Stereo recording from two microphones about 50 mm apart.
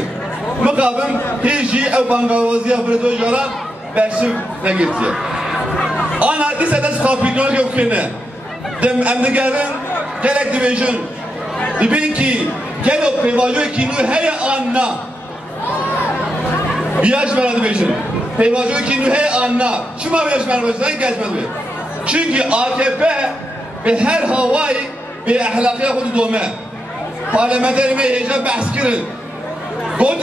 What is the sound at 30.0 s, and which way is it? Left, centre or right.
A man's voice, right.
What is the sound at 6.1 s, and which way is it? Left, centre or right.
A man's voice, right.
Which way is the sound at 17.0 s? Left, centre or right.
Right.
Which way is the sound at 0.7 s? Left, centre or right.
Right.